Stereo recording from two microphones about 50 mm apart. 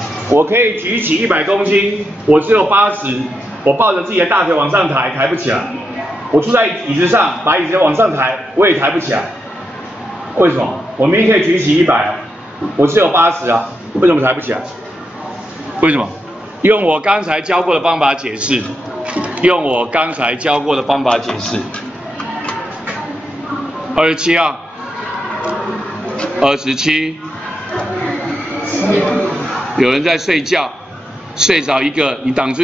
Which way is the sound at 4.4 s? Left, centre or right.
Right.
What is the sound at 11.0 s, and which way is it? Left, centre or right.
A man's voice, right.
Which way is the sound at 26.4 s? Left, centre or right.
Centre.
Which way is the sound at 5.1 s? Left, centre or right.
Right.